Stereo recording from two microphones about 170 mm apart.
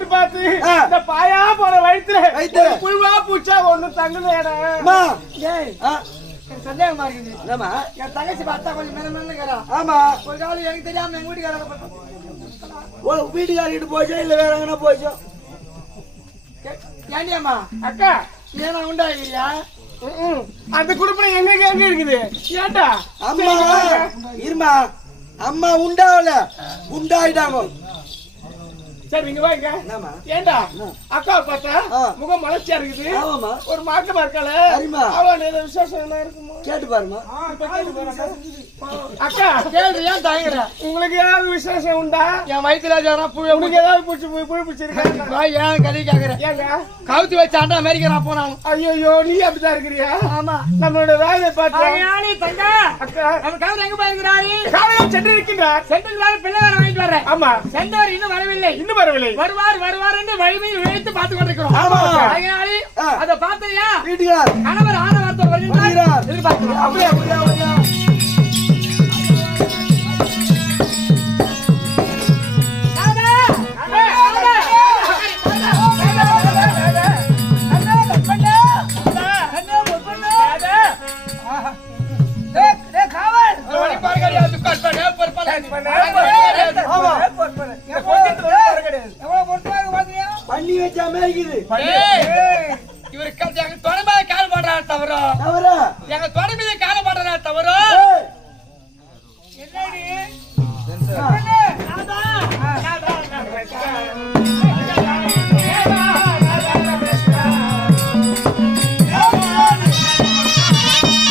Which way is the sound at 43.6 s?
20° left (ahead or behind).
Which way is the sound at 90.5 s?
5° left (ahead or behind).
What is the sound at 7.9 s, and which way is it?
A man's voice, 15° right (ahead or behind).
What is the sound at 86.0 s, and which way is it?
Chatter, 5° right (ahead or behind).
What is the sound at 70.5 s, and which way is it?
Music, centre (ahead or behind).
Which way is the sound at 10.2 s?
15° right (ahead or behind).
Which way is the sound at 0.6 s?
Centre (ahead or behind).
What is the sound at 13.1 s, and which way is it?
A man's voice, 10° right (ahead or behind).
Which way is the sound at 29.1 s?
30° left (ahead or behind).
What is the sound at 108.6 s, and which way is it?
Music, 10° left (ahead or behind).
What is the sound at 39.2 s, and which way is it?
Speech, 25° left (ahead or behind).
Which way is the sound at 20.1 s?
15° left (ahead or behind).